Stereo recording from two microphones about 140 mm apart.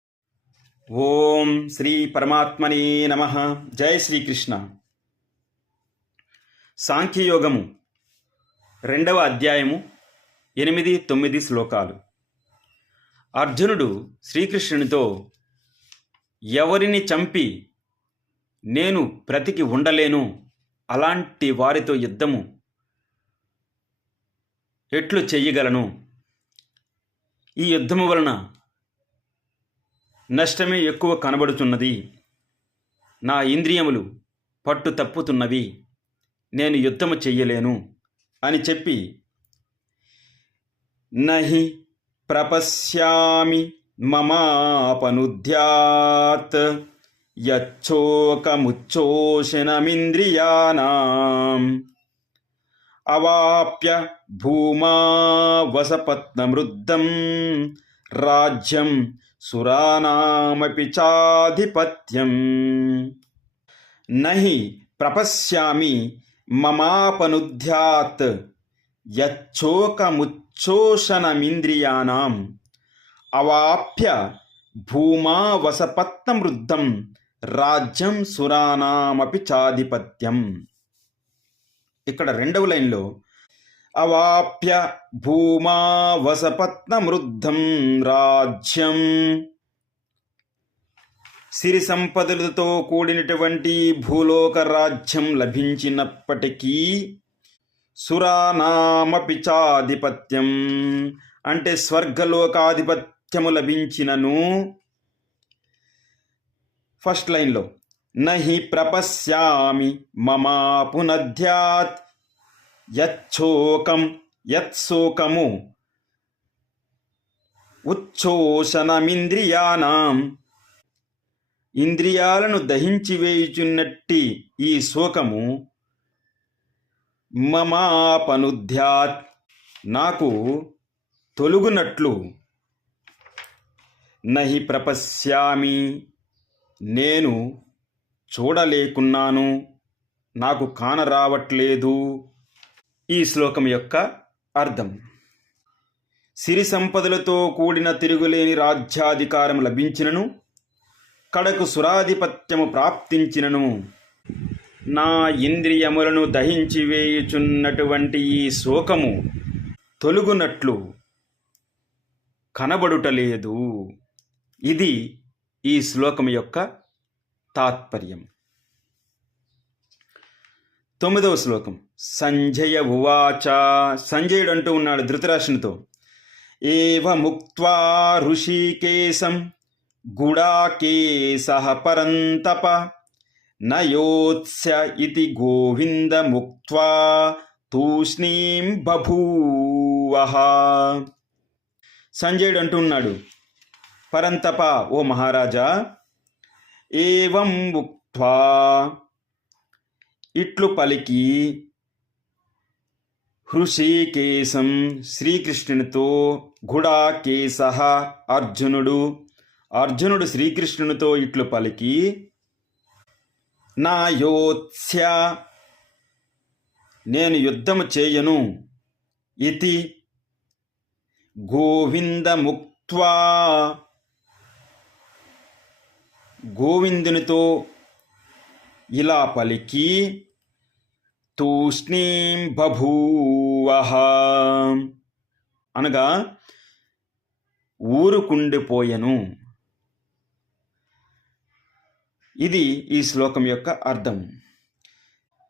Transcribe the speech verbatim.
ఓం శ్రీ పరమాత్మనే నమః. జయ శ్రీకృష్ణ. సాంఖ్యయోగము రెండవ అధ్యాయము ఎనిమిది తొమ్మిది శ్లోకాలు. అర్జునుడు శ్రీకృష్ణునితో, ఎవరిని చంపి నేను బ్రతికి ఉండలేను, అలాంటి వారితో యుద్ధము ఎట్లు చెయ్యగలను? ఈ యుద్ధము వలన నష్టమే ఎక్కువ కనబడుతున్నది. నా ఇంద్రియములు పట్టు తప్పుతున్నవి, నేను యుద్ధము చెయ్యలేను అని చెప్పి, నహి ప్రపశ్యామి మమాపనుద్యాత్ యచ్చోకముచ్చోషణమింద్రియానాం అవాప్య భూమా వసపత్నమృద్ధం రాజ్యం సురానామపి చాధిపత్యం. నహి ప్రపశ్యామి మమాపనుద్యాత్ యచ్చోకముచ్చోషణమింద్రియానాం అవాప్య భూమా వసపత్నమృద్ధం రాజ్యం సురానామపి చాధిపత్యం. ఇక్కడ రెండవ లైన్లో అవాప్య భూమా వసపత్నమృద్ధం రాజ్యం, సిరి సంపదలతో కూడినటువంటి భూలోక రాజ్యం లభించినప్పటికీ, సురానామపి చాధిపత్యం అంటే స్వర్గలోకాధిపత్యము లభించినను. ఫస్ట్ లైన్లో నహి ప్రపశ్యామి మమాపునధ్యాత్ యచ్చోకం యత్సోకము ఉచ్చోషణమింద్రియానాం, ఇంద్రియాలను దహించి వేయుచున్నట్టి ఈ శోకము మమాపనుద్యాత్ నాకు తొలుగునట్లు. నహి ప్రపశ్యామి నేను చూడలేకున్నాను, నాకు కానరావట్లేదు. ఈ శ్లోకం యొక్క అర్థం, సిరి సంపదలతో కూడిన తిరుగులేని రాజ్యాధికారం లభించినను, కడకు సురాధిపత్యము ప్రాప్తించినను, నా ఇంద్రియములను దహించి వేయుచున్నటువంటి ఈ శోకము తొలుగునట్లు కనబడుటలేదు. ఇది ఈ శ్లోకం యొక్క తాత్పర్యం. తొమ్మిదవ శ్లోకం. సంజయ ఉవాచ, సంజయుడు అంటూ ఉన్నాడు ధృతరాష్ట్రునితో, ఏవముక్త్వా ఋషికేశం గుడాకేశః పరంతప నయోత్స్య ఇతి గోవిందముక్త్వా తూష్ణీం బభూవః. సంజయుడు అంటూ ఉన్నాడు, పరంతప ఓ మహారాజా, ఏవం ఉక్త్వా ఇట్లు పలికి, హృషికేశం శ్రీకృష్ణునితో, గుడాకేశః అర్జునుడు అర్జునుడు శ్రీకృష్ణునితో ఇట్లు పలికి, నా యోత్స్య నేను యుద్ధము చేయను, ఇతి గోవిందముక్త్వా గోవిందునితో ఇలా పలికి, తూష్ణీం బభూవః అనగా ఊరుకుండిపోయెను. ఇది ఈ శ్లోకం యొక్క అర్థం.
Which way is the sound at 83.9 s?
30° left (ahead or behind).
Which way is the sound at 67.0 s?
30° left (ahead or behind).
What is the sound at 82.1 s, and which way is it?
Speech, 30° left (ahead or behind).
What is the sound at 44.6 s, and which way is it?
Mantra, 25° left (ahead or behind).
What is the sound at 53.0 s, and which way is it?
Mantra, 30° left (ahead or behind).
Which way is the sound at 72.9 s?
35° left (ahead or behind).